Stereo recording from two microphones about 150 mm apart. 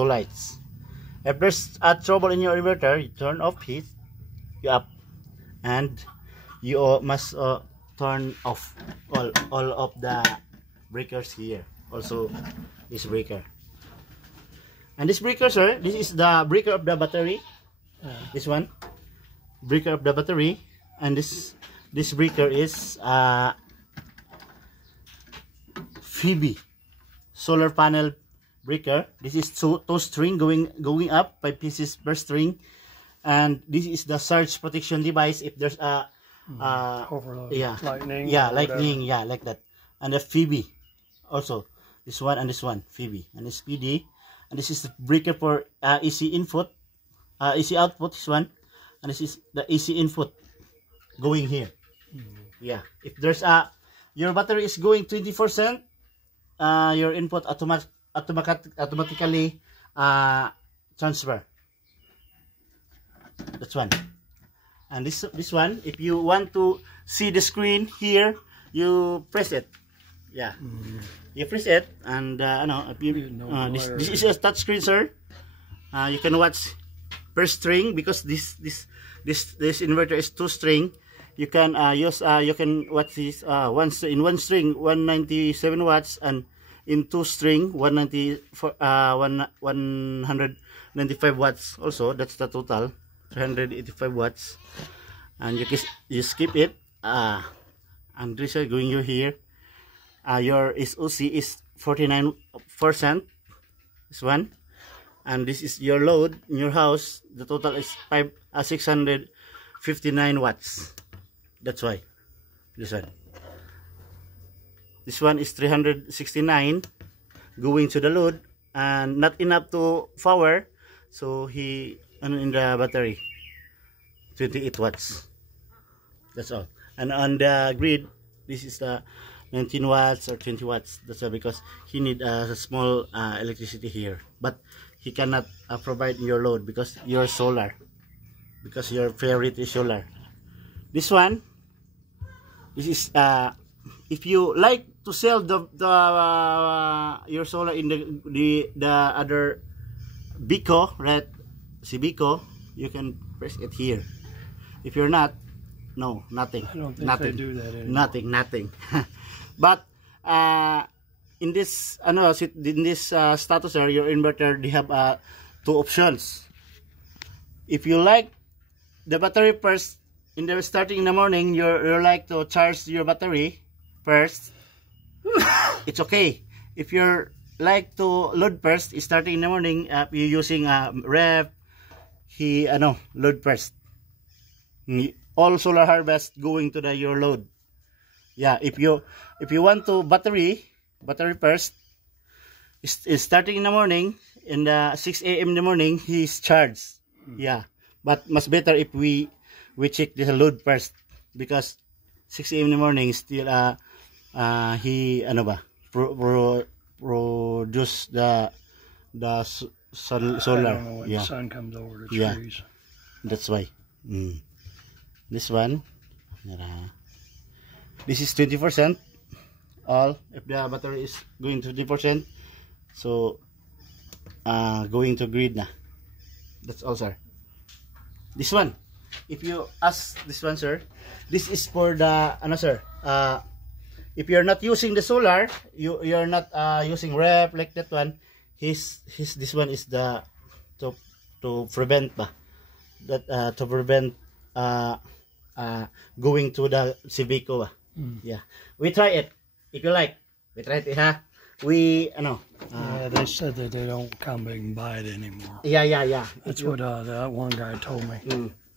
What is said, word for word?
lights. If there's a trouble in your inverter, you turn off heat, you up, and you uh, must uh, turn off all all of the breakers here. Also, this breaker. And this breaker, sir, this is the breaker of the battery. Uh, this one, breaker of the battery, and this this breaker is uh, Phoebe solar panel breaker. This is two, two string going going up, five pieces per string, and this is the surge protection device if there's a uh, overload, yeah, lightning, yeah, lightning, yeah, like that. And the Phoebe, also this one and this one, Phoebe and S P D, and this is the breaker for uh, A C input, uh, A C output. This one, and this is the A C input going here. Mm. Yeah, if there's a your battery is going twenty percent, uh, your input automatic. Automatic, automatically uh, transfer. That's one. And this this one, if you want to see the screen here, you press it. Yeah, mm. you press it, and uh, no, if you, uh, this this is a touch screen, sir. Uh, you can watch per string because this this this this inverter is two string. You can uh, use uh, you can watch this uh, one in one string one ninety-seven watts and in two string one ninety for uh one one hundred ninety-five watts. Also, that's the total three hundred eighty-five watts. And you can you skip it. Uh and this is going you here. Uh your S O C is forty-nine percent. This one, and this is your load in your house. The total is five uh, six hundred fifty-nine watts. That's why this one. This one is three hundred sixty-nine going to the load and not enough to power, so he and in the battery twenty-eight watts. That's all. And on the grid, this is the nineteen watts or twenty watts. That's all because he need a small uh, electricity here, but he cannot uh, provide your load because you're solar, because your favorite is solar. This one, this is uh, if you like to sell the the uh, your solar in the the the other Bico, right? See Bico, you can press it here. If you're not, no, nothing. I don't think nothing. They do that anymore. Nothing, nothing. But uh, in this, I know, in this uh, status area, your inverter, they have uh, two options. If you like the battery first, in the starting in the morning, you're you like to charge your battery first. It's okay. If you're like to load first, starting in the morning, uh, you're using a uh, ref, he uh, no load first. All solar harvest going to the your load. Yeah, if you if you want to battery battery first, is starting in the morning in the six A M in the morning, he's charged. Yeah, but much better if we we check the load first because six A M in the morning still uh uh he ano ba pro, pro, produce the the sol, solar. I don't know when yeah. the sun comes over the yeah. trees. That's why. Mm. This one, this is twenty percent. All if the battery is going to twenty percent, so uh going to grid na. That's all, sir. This one, if you ask this one, sir, this is for the ano, sir. Uh, if you're not using the solar, you you're not uh, using ref like that one. His his this one is the to to prevent ba that uh, to prevent uh, uh, going to the Civico ba. Mm. Yeah, we try it. If you like, we try it. Ha, we ano. Uh, yeah, they said that they don't come back and buy it anymore. Yeah, yeah, yeah. That's what uh, that one guy told me. Mm.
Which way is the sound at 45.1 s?
30° left (ahead or behind).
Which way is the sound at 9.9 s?
15° left (ahead or behind).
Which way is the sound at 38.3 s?
40° left (ahead or behind).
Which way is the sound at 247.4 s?
40° left (ahead or behind).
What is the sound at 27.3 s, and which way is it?
Speech, 50° left (ahead or behind).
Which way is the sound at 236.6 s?
25° left (ahead or behind).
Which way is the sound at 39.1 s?
45° left (ahead or behind).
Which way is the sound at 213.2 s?
60° right (ahead or behind).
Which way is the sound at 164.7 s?
65° right (ahead or behind).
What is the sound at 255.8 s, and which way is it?
Speech, 10° left (ahead or behind).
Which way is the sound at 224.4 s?
55° right (ahead or behind).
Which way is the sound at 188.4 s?
85° right.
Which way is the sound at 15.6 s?
40° left (ahead or behind).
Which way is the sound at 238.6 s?
25° left (ahead or behind).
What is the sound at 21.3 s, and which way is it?
Speech, 55° left (ahead or behind).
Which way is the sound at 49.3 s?
35° left (ahead or behind).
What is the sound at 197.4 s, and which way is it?
Speech, 75° right (ahead or behind).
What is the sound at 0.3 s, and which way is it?
Speech, 25° left (ahead or behind).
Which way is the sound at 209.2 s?
50° right (ahead or behind).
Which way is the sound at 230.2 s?
15° right (ahead or behind).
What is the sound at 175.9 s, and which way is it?
Speech, 90° right.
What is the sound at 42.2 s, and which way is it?
Speech, 25° left (ahead or behind).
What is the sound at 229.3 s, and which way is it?
Speech, 35° right (ahead or behind).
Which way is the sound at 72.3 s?
60° right (ahead or behind).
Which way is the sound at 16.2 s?
30° left (ahead or behind).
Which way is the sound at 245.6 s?
15° left (ahead or behind).